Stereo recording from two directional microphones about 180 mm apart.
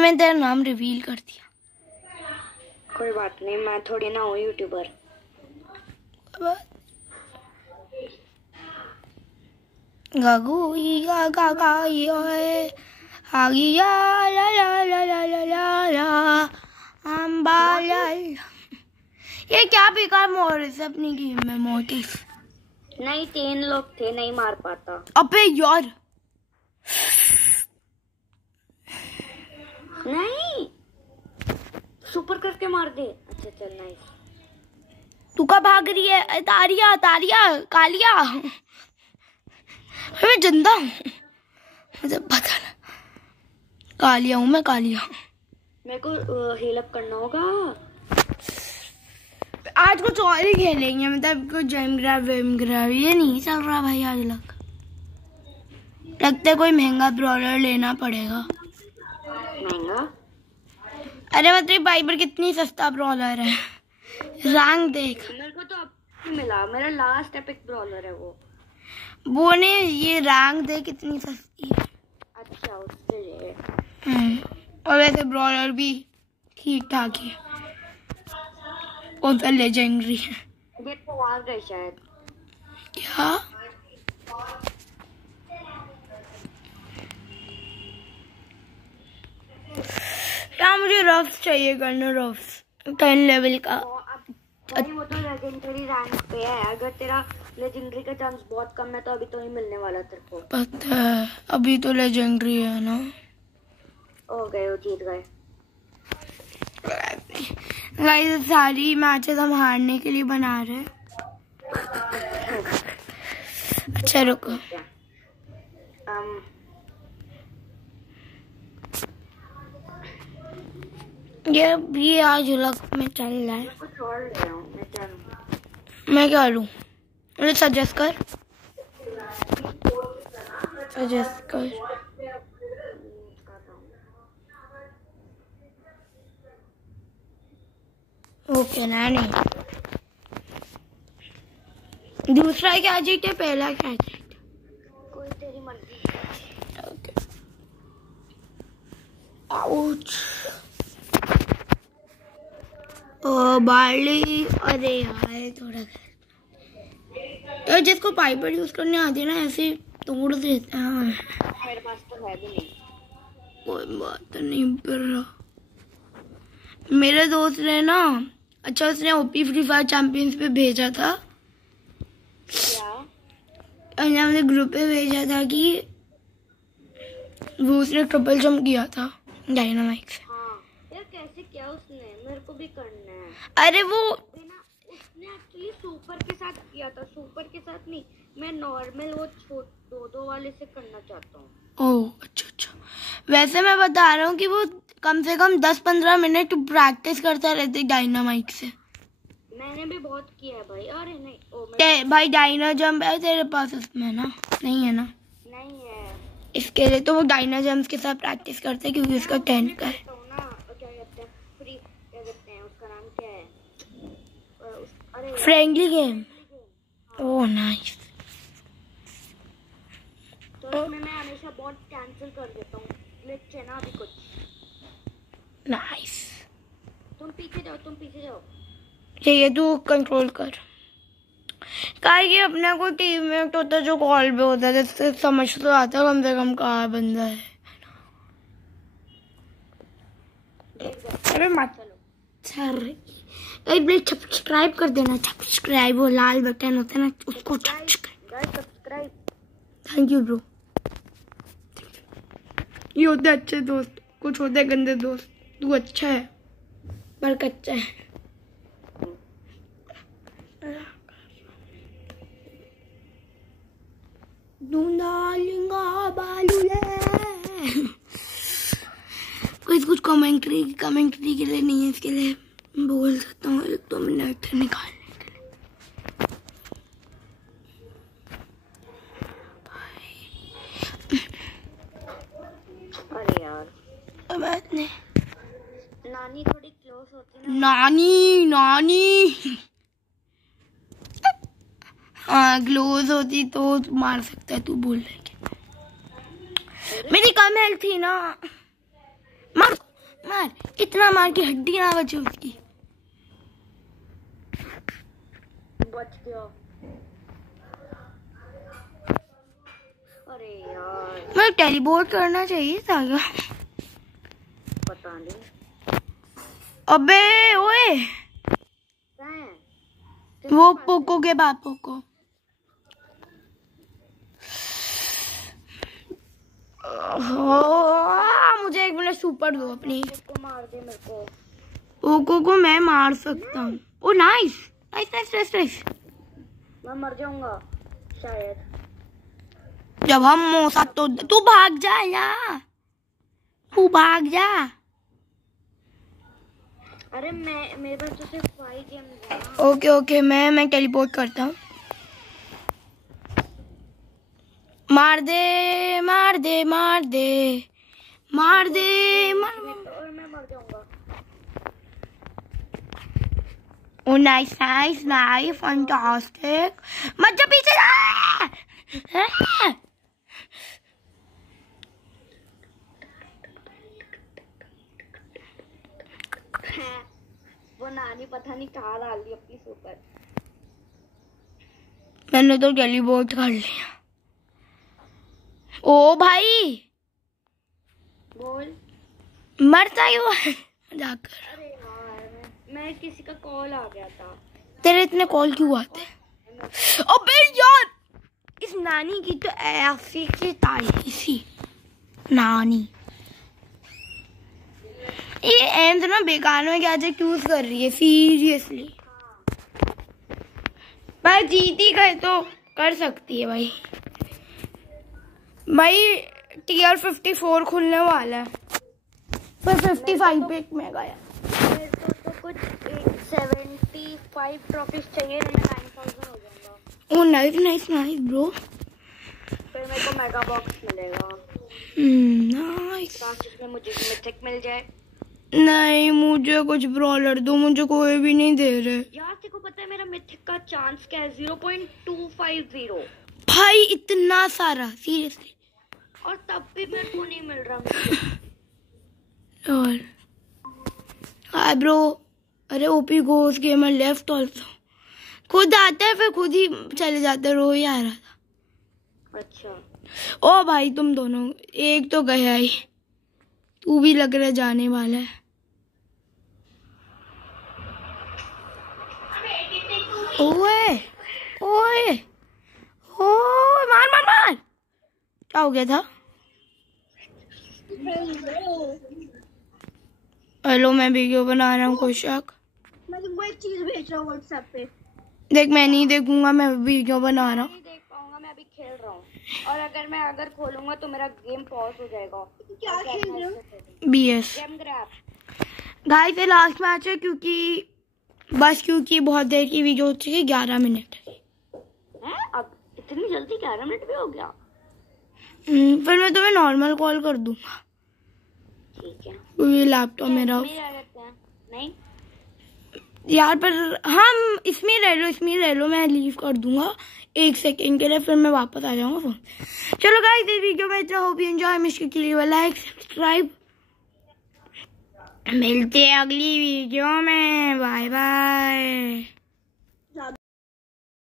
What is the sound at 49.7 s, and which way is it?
A woman's voice, 20° right (ahead or behind).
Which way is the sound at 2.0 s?
35° left (ahead or behind).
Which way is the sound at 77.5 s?
Centre (ahead or behind).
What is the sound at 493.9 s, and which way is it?
Speech, 5° left (ahead or behind).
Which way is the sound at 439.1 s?
40° left (ahead or behind).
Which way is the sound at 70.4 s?
15° right (ahead or behind).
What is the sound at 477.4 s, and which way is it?
A child's voice, 50° left (ahead or behind).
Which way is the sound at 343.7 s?
5° right (ahead or behind).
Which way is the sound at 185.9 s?
25° left (ahead or behind).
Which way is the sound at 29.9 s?
30° left (ahead or behind).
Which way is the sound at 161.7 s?
35° left (ahead or behind).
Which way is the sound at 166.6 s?
5° right (ahead or behind).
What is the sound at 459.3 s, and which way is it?
Speech, 40° left (ahead or behind).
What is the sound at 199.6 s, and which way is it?
A woman's voice, 25° left (ahead or behind).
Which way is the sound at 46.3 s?
35° left (ahead or behind).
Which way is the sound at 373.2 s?
55° left (ahead or behind).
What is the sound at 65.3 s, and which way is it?
A woman's voice, 50° left (ahead or behind).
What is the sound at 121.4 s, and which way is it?
A woman's voice, 10° left (ahead or behind).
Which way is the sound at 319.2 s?
35° left (ahead or behind).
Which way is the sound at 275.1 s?
15° right (ahead or behind).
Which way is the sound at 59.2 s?
15° left (ahead or behind).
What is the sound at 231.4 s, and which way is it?
A woman's voice, centre (ahead or behind).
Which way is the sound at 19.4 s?
15° right (ahead or behind).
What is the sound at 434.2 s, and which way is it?
Speech, 45° left (ahead or behind).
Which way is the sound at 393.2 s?
30° left (ahead or behind).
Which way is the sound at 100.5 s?
5° left (ahead or behind).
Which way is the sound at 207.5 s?
5° left (ahead or behind).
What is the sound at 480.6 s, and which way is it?
Speech, 5° left (ahead or behind).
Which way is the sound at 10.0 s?
5° left (ahead or behind).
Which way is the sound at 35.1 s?
10° left (ahead or behind).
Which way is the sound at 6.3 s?
5° left (ahead or behind).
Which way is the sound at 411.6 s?
Centre (ahead or behind).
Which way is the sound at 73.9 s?
Centre (ahead or behind).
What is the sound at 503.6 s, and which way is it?
Speech, 35° left (ahead or behind).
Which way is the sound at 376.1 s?
Centre (ahead or behind).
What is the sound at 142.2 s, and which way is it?
Speech, 5° right (ahead or behind).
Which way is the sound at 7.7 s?
25° left (ahead or behind).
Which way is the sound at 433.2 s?
35° left (ahead or behind).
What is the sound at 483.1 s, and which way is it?
A woman's voice, 40° left (ahead or behind).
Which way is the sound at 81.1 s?
35° left (ahead or behind).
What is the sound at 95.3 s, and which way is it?
Speech, 20° left (ahead or behind).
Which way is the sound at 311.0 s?
Centre (ahead or behind).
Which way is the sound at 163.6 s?
Centre (ahead or behind).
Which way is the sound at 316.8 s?
Centre (ahead or behind).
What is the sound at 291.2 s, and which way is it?
Speech, centre (ahead or behind).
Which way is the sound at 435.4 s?
10° left (ahead or behind).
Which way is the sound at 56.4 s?
5° right (ahead or behind).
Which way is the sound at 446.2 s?
45° left (ahead or behind).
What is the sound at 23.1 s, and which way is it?
Speech, 30° left (ahead or behind).